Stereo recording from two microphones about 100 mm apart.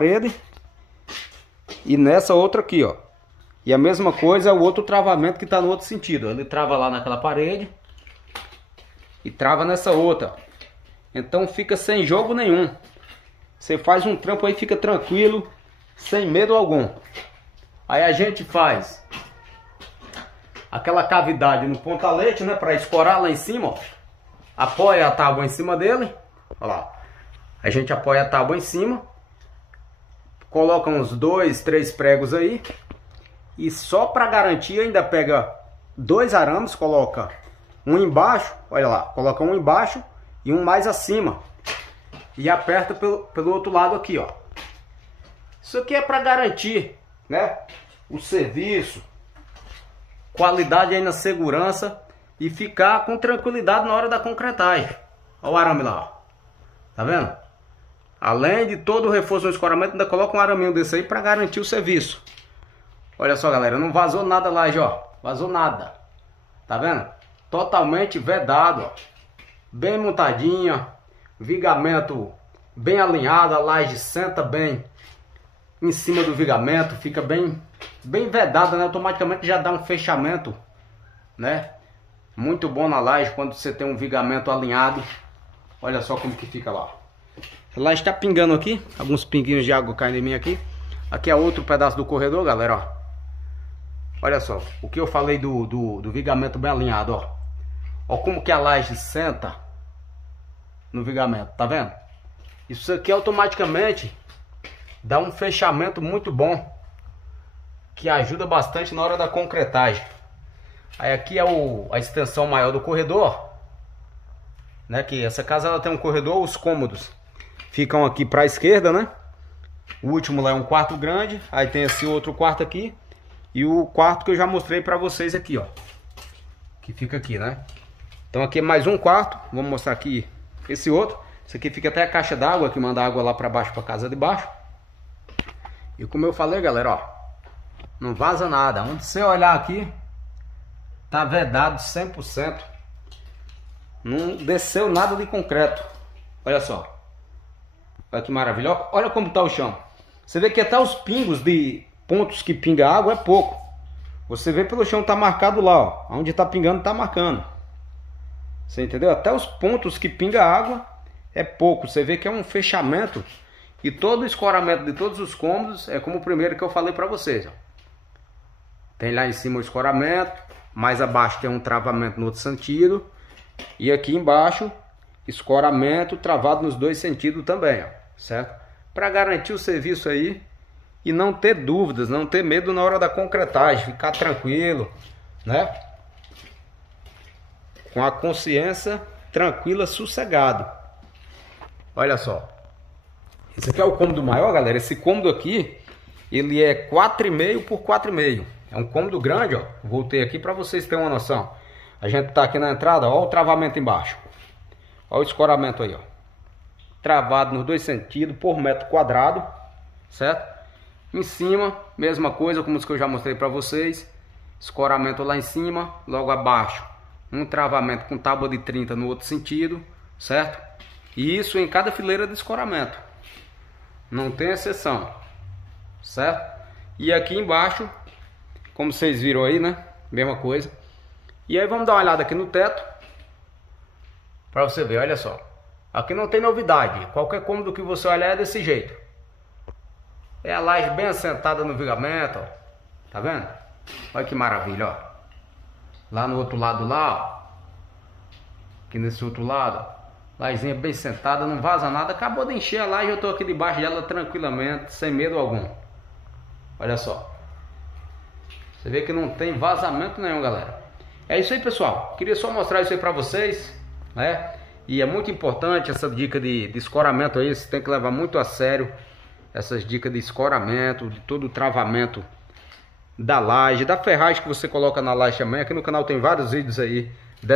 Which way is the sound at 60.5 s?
25° right (ahead or behind).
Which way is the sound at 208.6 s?
90° right.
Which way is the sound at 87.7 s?
90° right.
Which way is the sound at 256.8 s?
35° right (ahead or behind).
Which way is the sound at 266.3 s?
30° right (ahead or behind).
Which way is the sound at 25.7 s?
10° right (ahead or behind).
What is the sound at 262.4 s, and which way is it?
A man's voice, 40° right (ahead or behind).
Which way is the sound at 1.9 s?
20° right (ahead or behind).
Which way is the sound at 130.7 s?
35° right (ahead or behind).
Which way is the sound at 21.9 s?
25° right (ahead or behind).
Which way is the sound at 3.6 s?
35° right (ahead or behind).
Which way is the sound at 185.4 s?
65° right (ahead or behind).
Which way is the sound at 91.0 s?
45° right (ahead or behind).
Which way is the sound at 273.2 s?
90° right.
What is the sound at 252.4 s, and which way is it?
Speech, 45° right (ahead or behind).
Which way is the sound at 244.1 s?
25° right (ahead or behind).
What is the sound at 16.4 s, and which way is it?
Speech, 30° right (ahead or behind).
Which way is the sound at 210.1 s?
50° right (ahead or behind).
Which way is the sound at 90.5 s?
75° right (ahead or behind).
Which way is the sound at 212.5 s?
30° right (ahead or behind).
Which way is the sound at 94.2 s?
35° right (ahead or behind).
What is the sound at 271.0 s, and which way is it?
Speech, 75° right (ahead or behind).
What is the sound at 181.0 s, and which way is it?
A man's voice, 45° right (ahead or behind).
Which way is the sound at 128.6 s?
15° right (ahead or behind).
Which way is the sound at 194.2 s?
30° right (ahead or behind).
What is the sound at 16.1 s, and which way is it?
Speech, 55° right (ahead or behind).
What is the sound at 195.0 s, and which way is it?
Speech, 65° right (ahead or behind).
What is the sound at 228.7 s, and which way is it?
A man's voice, 45° right (ahead or behind).